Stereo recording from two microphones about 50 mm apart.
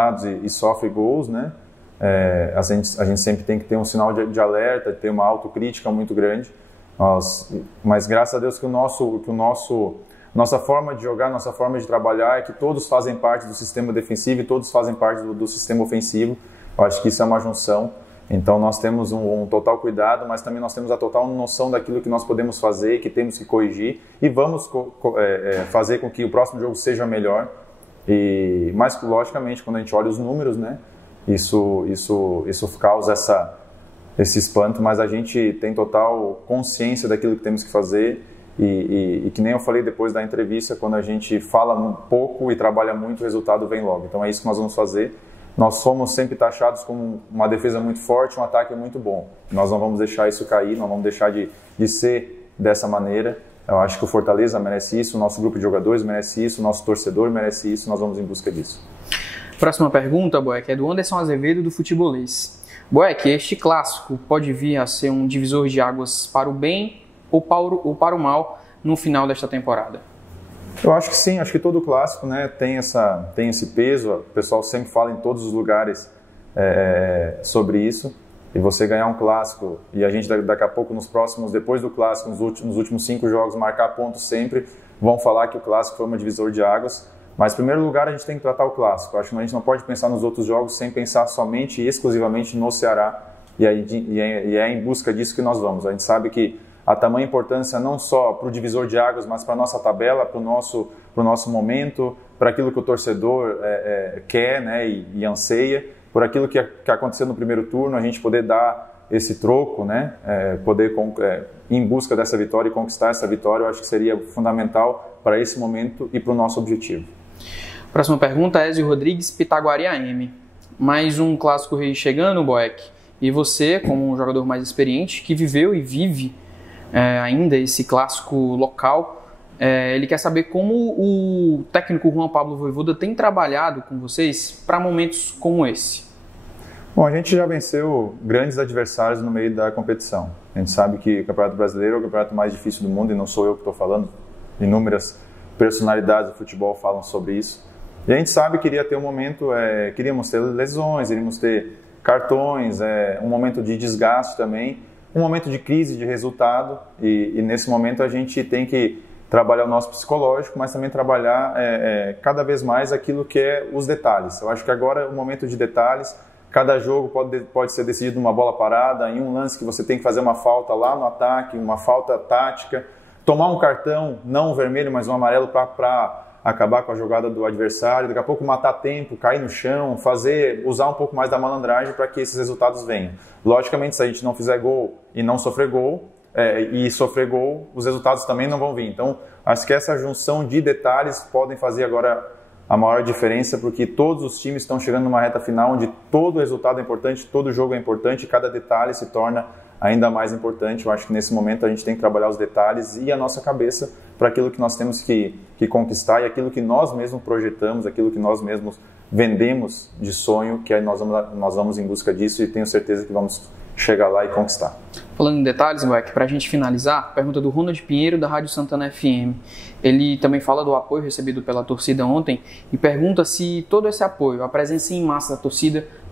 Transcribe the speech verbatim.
e, e sofre gols, né? É, a, gente, a gente sempre tem que ter um sinal de, de alerta, ter uma autocrítica muito grande. Nós, mas graças a Deus que o nosso, que o nosso, nossa forma de jogar, nossa forma de trabalhar é que todos fazem parte do sistema defensivo e todos fazem parte do, do sistema ofensivo. Eu acho que isso é uma junção. Então nós temos um, um total cuidado, mas também nós temos a total noção daquilo que nós podemos fazer, que temos que corrigir e vamos co, co, é, fazer com que o próximo jogo seja melhor. E, mas logicamente quando a gente olha os números, né, isso, isso, isso causa essa, esse espanto, mas a gente tem total consciência daquilo que temos que fazer e, e, e que nem eu falei depois da entrevista, quando a gente fala um pouco e trabalha muito, o resultado vem logo. Então é isso que nós vamos fazer. Nós somos sempre taxados como uma defesa muito forte, um ataque muito bom. Nós não vamos deixar isso cair, não vamos deixar de, de ser dessa maneira. Eu acho que o Fortaleza merece isso, o nosso grupo de jogadores merece isso, o nosso torcedor merece isso, nós vamos em busca disso. Próxima pergunta, Boeck, é do Anderson Azevedo, do Futebolês. Boeck, este clássico pode vir a ser um divisor de águas para o bem ou para o, ou para o mal no final desta temporada? Eu acho que sim, acho que todo clássico, né, tem, essa, tem esse peso, o pessoal sempre fala em todos os lugares é, sobre isso. E você ganhar um clássico e a gente daqui a pouco nos próximos, depois do clássico, nos últimos, nos últimos cinco jogos, marcar pontos sempre, vão falar que o clássico foi uma divisor de águas. Mas em primeiro lugar a gente tem que tratar o clássico. Acho que a gente não pode pensar nos outros jogos sem pensar somente e exclusivamente no Ceará. E é, e é em busca disso que nós vamos. A gente sabe que a tamanha importância não só para o divisor de águas, mas para a nossa tabela, para o nosso, para o nosso momento, para aquilo que o torcedor é, é, quer, né, e, e anseia. Por aquilo que, que aconteceu no primeiro turno, a gente poder dar esse troco, né? É, poder é, ir em busca dessa vitória e conquistar essa vitória, eu acho que seria fundamental para esse momento e para o nosso objetivo. Próxima pergunta, Ezio Rodrigues, Pitaguari A M. Mais um clássico rei chegando, Boeck. E você, como um jogador mais experiente, que viveu e vive é, ainda esse clássico local, É, ele quer saber como o técnico Juan Pablo Vojvoda tem trabalhado com vocês para momentos como esse. Bom, a gente já venceu grandes adversários no meio da competição. A gente sabe que o Campeonato Brasileiro é o campeonato mais difícil do mundo e não sou eu que estou falando. Inúmeras personalidades do futebol falam sobre isso. E a gente sabe que iria ter um momento, é, queríamos ter lesões, iríamos ter cartões, é, um momento de desgaste também, um momento de crise de resultado e, e nesse momento a gente tem que trabalhar o nosso psicológico, mas também trabalhar é, é, cada vez mais aquilo que é os detalhes. Eu acho que agora é o momento de detalhes, cada jogo pode, pode ser decidido numa bola parada, em um lance que você tem que fazer uma falta lá no ataque, uma falta tática, tomar um cartão, não um vermelho, mas um amarelo para acabar com a jogada do adversário, daqui a pouco matar tempo, cair no chão, fazer, usar um pouco mais da malandragem para que esses resultados venham. Logicamente, se a gente não fizer gol e não sofrer gol, É, e sofrer gol, os resultados também não vão vir. Então, acho que essa junção de detalhes podem fazer agora a maior diferença, porque todos os times estão chegando numa reta final onde todo resultado é importante, todo jogo é importante, cada detalhe se torna ainda mais importante. Eu acho que nesse momento a gente tem que trabalhar os detalhes e a nossa cabeça para aquilo que nós temos que, que conquistar e aquilo que nós mesmos projetamos, aquilo que nós mesmos vendemos de sonho, que aí nós vamos, nós vamos em busca disso e tenho certeza que vamos chegar lá e conquistar. Falando em detalhes, Boeck, para a gente finalizar, pergunta do Ronald Pinheiro, da Rádio Santana F M. Ele também fala do apoio recebido pela torcida ontem e pergunta se todo esse apoio, a presença em massa da torcida,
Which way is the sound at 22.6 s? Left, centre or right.
Left.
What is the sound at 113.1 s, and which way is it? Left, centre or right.
Speech, left.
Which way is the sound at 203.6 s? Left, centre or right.
Left.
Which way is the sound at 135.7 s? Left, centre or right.
Right.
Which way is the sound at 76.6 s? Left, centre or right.
Left.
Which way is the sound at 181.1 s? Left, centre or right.
Left.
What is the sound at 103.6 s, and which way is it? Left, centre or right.
Speech, left.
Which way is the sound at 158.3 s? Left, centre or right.
Left.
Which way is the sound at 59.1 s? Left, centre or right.
Centre.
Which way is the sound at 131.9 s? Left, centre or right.
Centre.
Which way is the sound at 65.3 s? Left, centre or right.
Centre.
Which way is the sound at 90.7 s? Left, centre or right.
Left.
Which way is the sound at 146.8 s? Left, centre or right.
Left.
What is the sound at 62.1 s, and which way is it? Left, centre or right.
Speech, centre.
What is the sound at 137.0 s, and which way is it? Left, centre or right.
Speech, left.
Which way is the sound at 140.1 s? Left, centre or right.
Left.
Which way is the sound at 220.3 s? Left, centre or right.
Right.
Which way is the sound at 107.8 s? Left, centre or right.
Left.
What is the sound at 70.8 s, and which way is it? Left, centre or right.
Speech, left.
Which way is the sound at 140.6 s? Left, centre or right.
Left.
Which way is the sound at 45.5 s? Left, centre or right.
Left.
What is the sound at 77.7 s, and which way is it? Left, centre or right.
Speech, left.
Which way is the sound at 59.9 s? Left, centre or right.
Centre.